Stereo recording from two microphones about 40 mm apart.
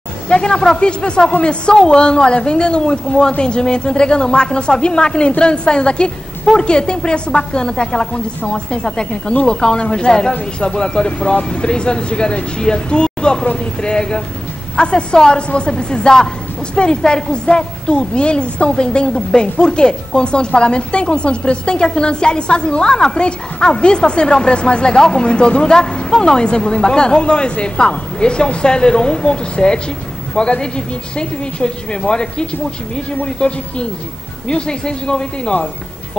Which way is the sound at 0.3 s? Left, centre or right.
Centre.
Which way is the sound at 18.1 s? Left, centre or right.
Left.